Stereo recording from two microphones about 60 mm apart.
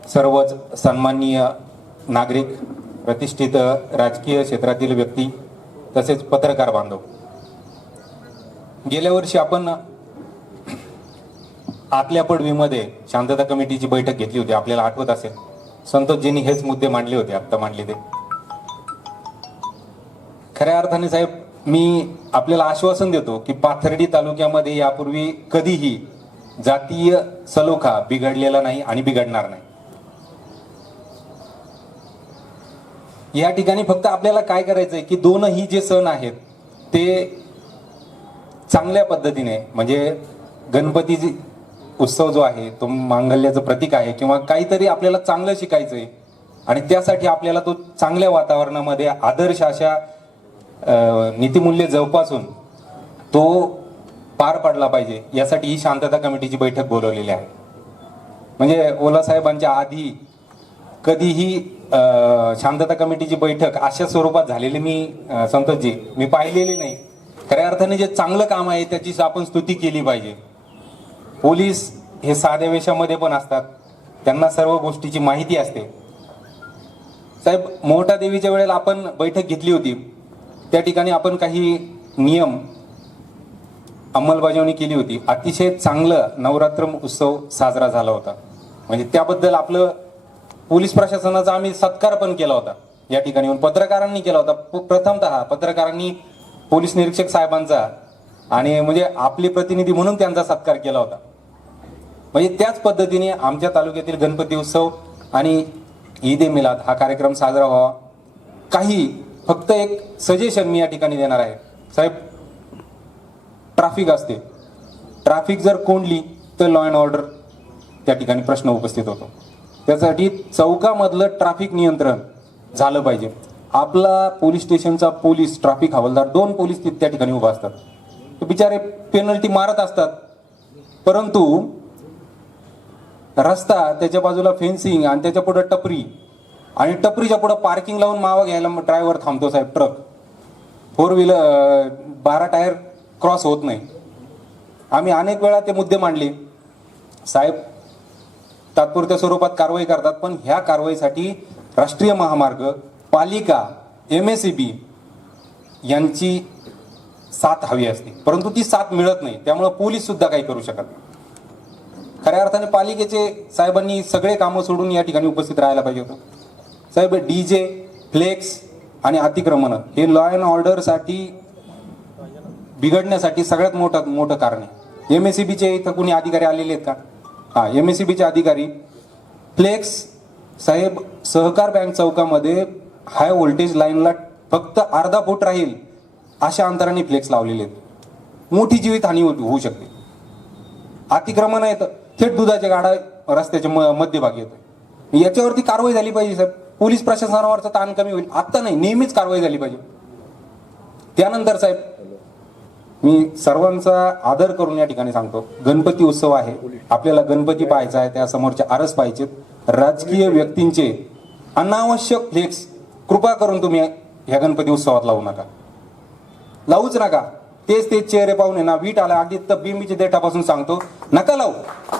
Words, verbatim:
सर्वच सन्माननीय नागरिक, प्रतिष्ठित राजकीय क्षेत्रातील व्यक्ती तसेच पत्रकार बांधव, गेल्या वर्षी आपण आतल्या पडवीमध्ये शांतता कमिटीची बैठक घेतली होती, आपल्याला आठवत असेल. संतोषजींनी हेच मुद्दे मांडले होते, आत्ता मांडले ते. खऱ्या अर्थाने साहेब, मी आपल्याला आश्वासन देतो की पाथर्डी तालुक्यामध्ये यापूर्वी कधीही जातीय सलोखा बिघडलेला नाही आणि बिघडणार नाही. या ठिकाणी फक्त आपल्याला काय करायचंय की दोनही जे सण आहेत ते चांगल्या पद्धतीने, म्हणजे गणपती उत्सव जो आहे तो मांगल्याचं प्रतीक आहे किंवा काहीतरी आपल्याला चांगलं शिकायचंय आणि त्यासाठी आपल्याला तो चांगल्या वातावरणामध्ये आदर्श अशा नीतिमूल्य जोपासून तो पार पडला पाहिजे, यासाठी ही शांतता कमिटीची बैठक बोलवलेली आहे. म्हणजे ओला साहेबांच्या आधी कधीही शांतता कमिटीची बैठक अशा स्वरूपात झालेली मी संतोषजी मी पाहिलेली नाही. खऱ्या अर्थाने जे चांगलं काम आहे त्याची आपण स्तुती केली पाहिजे. पोलीस हे साध्या वेशामध्ये पण असतात, त्यांना सर्व गोष्टीची माहिती असते. साहेब, मोहटा देवीच्या वेळेला आपण बैठक घेतली होती, त्या ठिकाणी आपण काही नियम अंमलबजावणी केली होती. अतिशय चांगलं नवरात्र उत्सव साजरा झाला होता. म्हणजे त्याबद्दल आपलं पोलीस प्रशासनाचा आम्ही सत्कार पण केला होता या ठिकाणी, पत्रकारांनी केला होता. प्रथमतः पत्रकारांनी पोलीस निरीक्षक साहेबांचा आणि म्हणजे आपले प्रतिनिधी म्हणून त्यांचा सत्कार केला होता. म्हणजे त्याच पद्धतीने आमच्या तालुक्यातील गणपती उत्सव आणि ईद ए मिलाद हा कार्यक्रम साजरा व्हावा. काही फक्त एक सजेशन मी या ठिकाणी देणार आहे साहेब. ट्रॅफिक असते, ट्रॅफिक जर कोंडली तर लॉ अँड ऑर्डर त्या ठिकाणी प्रश्न उपस्थित होतो. त्यासाठी चौकामधलं ट्रॅफिक नियंत्रण झालं पाहिजे. आपला पोलीस स्टेशनचा पोलीस ट्रॅफिक हवालदार, दोन पोलीस त्या ठिकाणी उभा असतात, ते बिचारे पेनल्टी मारत असतात, परंतु रस्ता त्याच्या बाजूला फेन्सिंग आणि त्याच्या पुढे टपरी आणि टपरीच्या पुढे पार्किंग लावून मावा घ्यायला ड्रायव्हर थांबतो साहेब. ट्रक फोर व्हीलर बारा टायर क्रॉस होत नाही. आम्ही अनेक वेळा ते मुद्दे मांडले साहेब. तात्पुरत्या स्वरूपात कारवाई करतात, पण ह्या कारवाईसाठी राष्ट्रीय महामार्ग, पालिका, एम एस ई बी यांची साथ हवी असते, परंतु ती साथ मिळत नाही. त्यामुळे पोलीस सुद्धा काही करू शकत. खऱ्या अर्थाने पालिकेचे साहेबांनी सगळे कामं सोडून या ठिकाणी उपस्थित राहायला पाहिजे होतं साहेब. डीजे, फ्लेक्स आणि अतिक्रमण हे लॉ अँड ऑर्डरसाठी बिघडण्यासाठी सगळ्यात मोठं मोठं कारण आहे. एम एस ई बीचे इथं कुणी अधिकारी आलेले आहेत का? हा, एम एस ई बीचे अधिकारी. फ्लेक्स साहेब, सहकार बँक चौकामध्ये हाय व्होल्टेज लाईनला फक्त अर्धा फूट राहील अशा अंतराने फ्लेक्स लावलेले आहेत. मोठी जीवितहानी होऊ शकते. अतिक्रमण आहेत, थेट दुधाच्या गाडा रस्त्याच्या मध्यभागी येतो. याच्यावरती कारवाई झाली पाहिजे साहेब. पोलीस प्रशासनावरचा ताण कमी होईल. आत्ता नाही, नेहमीच कारवाई झाली पाहिजे. त्यानंतर साहेब, मी सर्वांचा आदर करून या ठिकाणी सांगतो, गणपती उत्सव आहे, आपल्याला गणपती पाहायचा आहे, त्या समोरचे आरस पाहिजेत. राजकीय व्यक्तींचे अनावश्यक फ्लेक्स कृपा करून तुम्ही ह्या गणपती उत्सवात लावू नका, लावूच नका. तेच तेच चेहरे पाहून ना वीट आला. अगदी तर बिंबीच्या देठापासून सांगतो, नका लावू.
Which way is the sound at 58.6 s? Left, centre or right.
Centre.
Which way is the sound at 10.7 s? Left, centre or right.
Centre.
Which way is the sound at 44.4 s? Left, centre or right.
Centre.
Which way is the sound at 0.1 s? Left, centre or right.
Centre.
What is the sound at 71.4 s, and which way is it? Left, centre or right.
A man's voice, centre.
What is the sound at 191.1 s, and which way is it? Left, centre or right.
A man's voice, centre.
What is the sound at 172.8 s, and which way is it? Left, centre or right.
A man's voice, centre.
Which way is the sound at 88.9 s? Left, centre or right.
Centre.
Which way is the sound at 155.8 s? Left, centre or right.
Centre.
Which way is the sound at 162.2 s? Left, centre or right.
Centre.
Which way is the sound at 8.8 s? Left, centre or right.
Centre.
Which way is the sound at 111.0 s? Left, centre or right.
Centre.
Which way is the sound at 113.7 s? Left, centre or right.
Centre.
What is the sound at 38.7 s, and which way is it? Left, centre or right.
A man's voice, centre.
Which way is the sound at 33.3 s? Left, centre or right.
Centre.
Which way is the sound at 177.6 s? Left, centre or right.
Centre.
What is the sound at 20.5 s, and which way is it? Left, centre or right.
A man's voice, centre.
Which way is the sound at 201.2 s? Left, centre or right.
Centre.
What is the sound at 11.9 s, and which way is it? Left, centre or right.
A man's voice, centre.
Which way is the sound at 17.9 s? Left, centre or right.
Left.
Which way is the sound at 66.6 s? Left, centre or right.
Centre.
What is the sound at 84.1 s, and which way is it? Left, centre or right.
A man's voice, centre.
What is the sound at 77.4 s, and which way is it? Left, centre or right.
A man's voice, centre.